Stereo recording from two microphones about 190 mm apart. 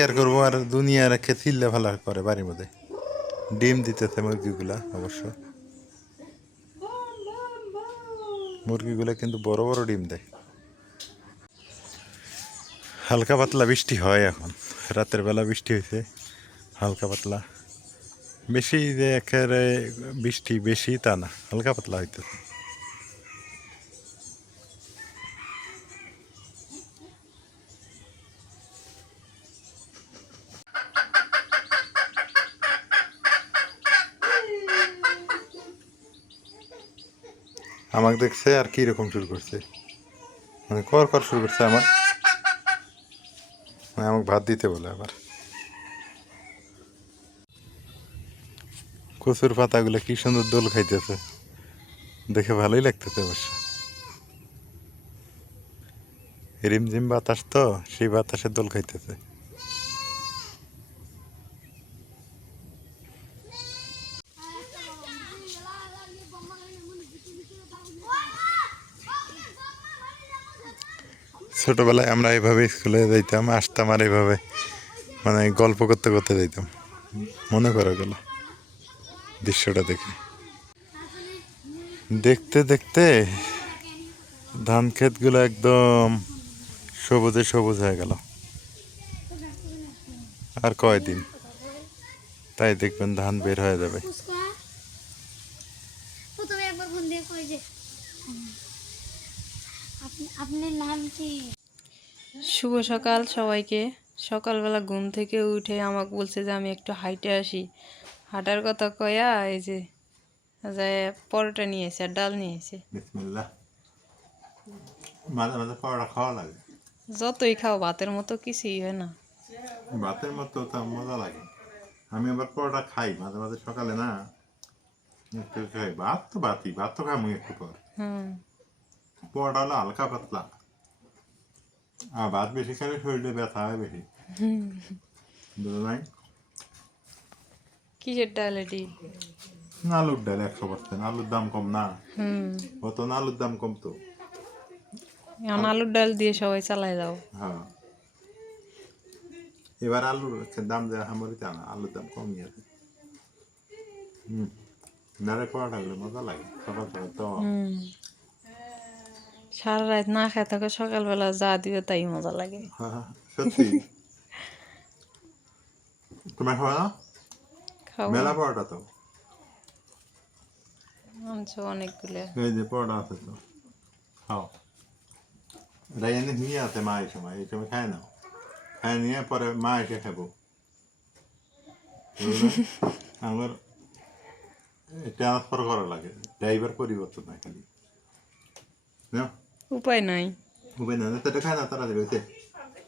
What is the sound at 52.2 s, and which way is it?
Speech, 5° left (ahead or behind).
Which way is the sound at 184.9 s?
10° right (ahead or behind).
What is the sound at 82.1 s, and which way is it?
Speech, centre (ahead or behind).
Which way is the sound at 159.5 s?
10° right (ahead or behind).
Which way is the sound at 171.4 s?
Centre (ahead or behind).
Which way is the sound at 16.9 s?
15° left (ahead or behind).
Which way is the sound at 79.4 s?
5° right (ahead or behind).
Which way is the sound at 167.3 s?
5° right (ahead or behind).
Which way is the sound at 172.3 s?
10° right (ahead or behind).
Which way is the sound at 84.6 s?
5° left (ahead or behind).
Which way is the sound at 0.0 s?
Centre (ahead or behind).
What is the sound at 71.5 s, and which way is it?
A child's voice, centre (ahead or behind).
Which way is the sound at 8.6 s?
5° left (ahead or behind).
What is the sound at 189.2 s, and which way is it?
Speech, 5° right (ahead or behind).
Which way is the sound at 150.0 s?
10° right (ahead or behind).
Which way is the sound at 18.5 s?
5° left (ahead or behind).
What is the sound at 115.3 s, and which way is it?
Speech, 5° right (ahead or behind).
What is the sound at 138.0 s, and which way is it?
Speech, centre (ahead or behind).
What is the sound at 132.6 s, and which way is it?
Speech, 5° right (ahead or behind).